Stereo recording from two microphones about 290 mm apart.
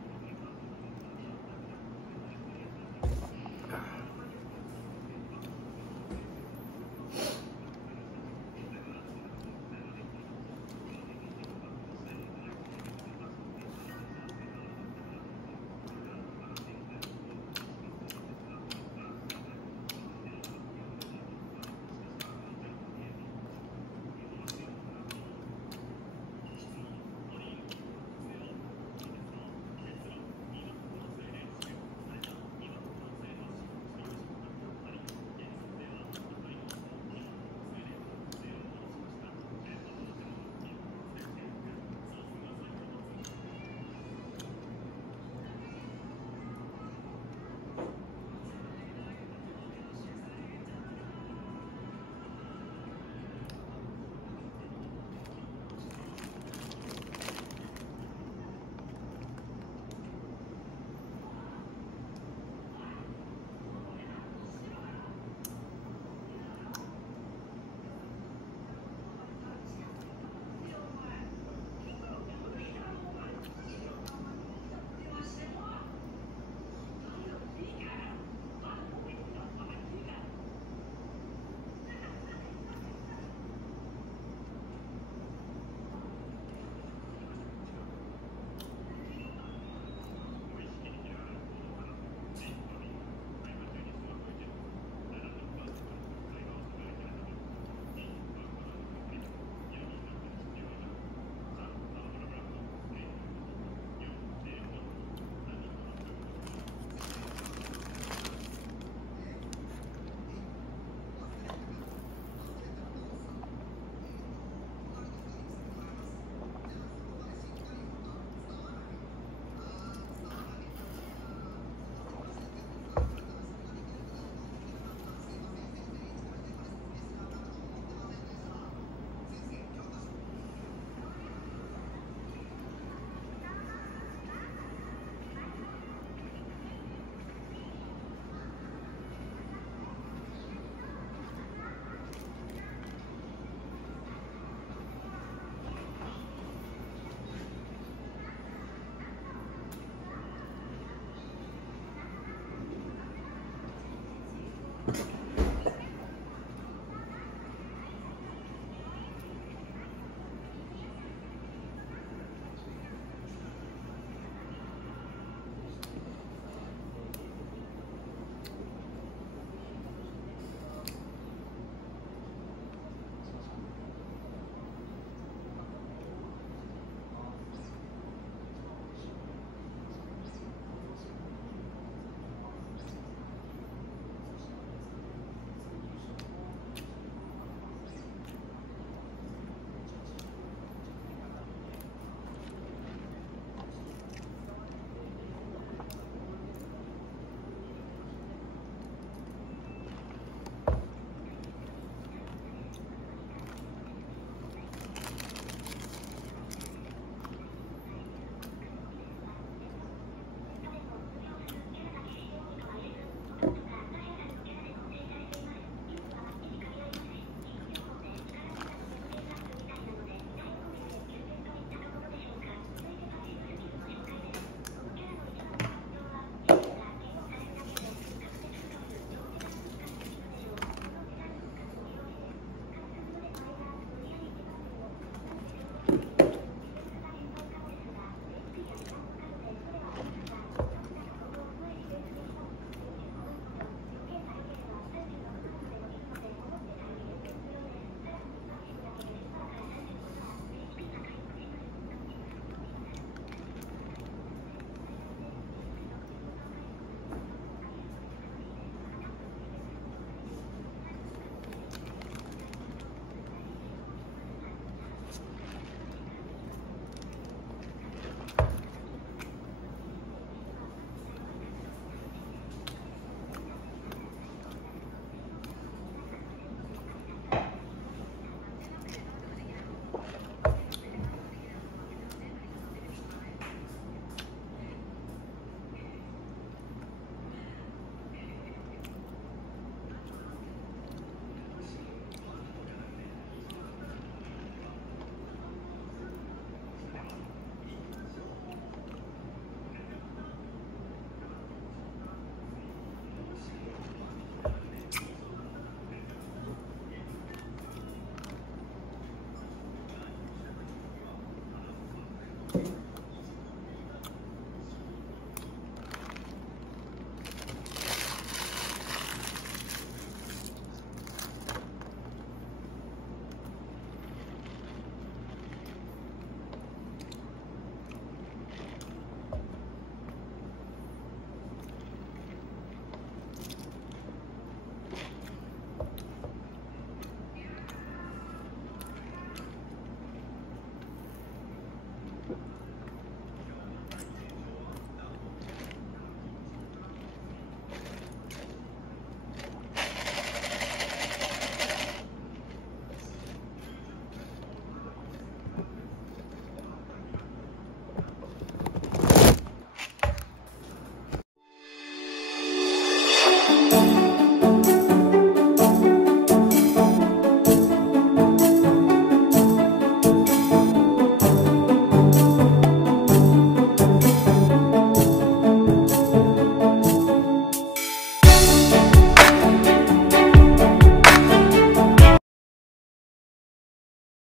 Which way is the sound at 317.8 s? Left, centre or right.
Centre.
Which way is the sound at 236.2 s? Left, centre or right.
Right.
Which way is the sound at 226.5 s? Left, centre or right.
Right.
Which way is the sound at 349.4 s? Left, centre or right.
Centre.